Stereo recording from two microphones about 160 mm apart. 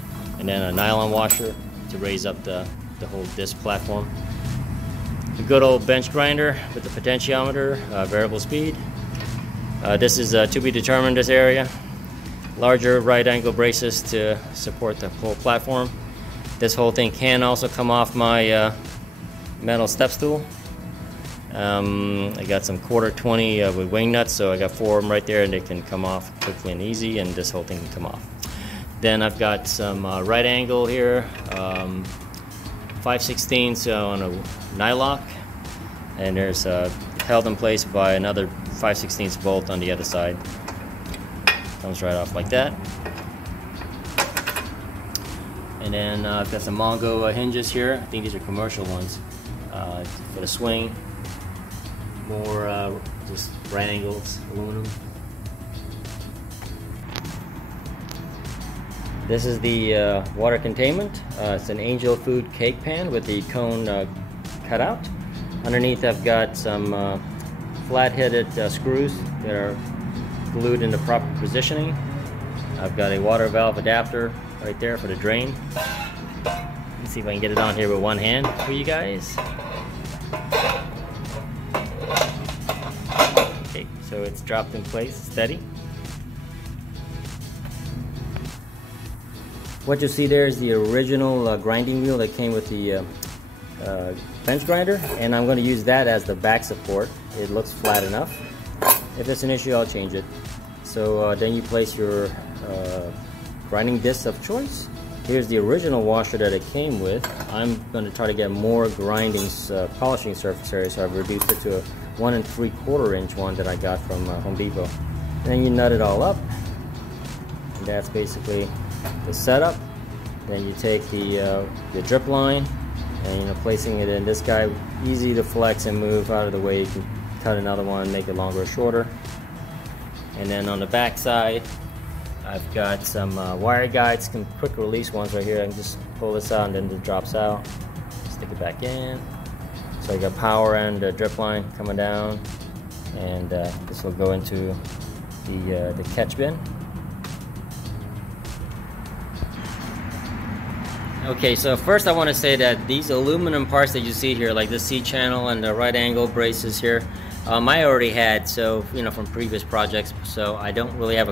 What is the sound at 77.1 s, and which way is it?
Speech, 25° left (ahead or behind).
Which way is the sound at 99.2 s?
20° left (ahead or behind).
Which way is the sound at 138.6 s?
25° left (ahead or behind).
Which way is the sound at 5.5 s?
5° right (ahead or behind).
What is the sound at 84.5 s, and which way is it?
Speech, 20° left (ahead or behind).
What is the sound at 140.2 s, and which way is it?
Speech, 20° left (ahead or behind).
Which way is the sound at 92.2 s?
20° left (ahead or behind).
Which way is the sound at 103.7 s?
20° left (ahead or behind).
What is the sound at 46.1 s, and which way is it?
Speech, 15° right (ahead or behind).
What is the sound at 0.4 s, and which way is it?
Speech, centre (ahead or behind).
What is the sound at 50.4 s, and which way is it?
Speech, 15° right (ahead or behind).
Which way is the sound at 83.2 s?
20° left (ahead or behind).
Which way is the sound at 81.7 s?
20° left (ahead or behind).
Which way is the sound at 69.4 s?
20° left (ahead or behind).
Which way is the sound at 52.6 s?
15° right (ahead or behind).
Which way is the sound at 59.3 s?
20° left (ahead or behind).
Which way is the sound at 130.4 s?
20° left (ahead or behind).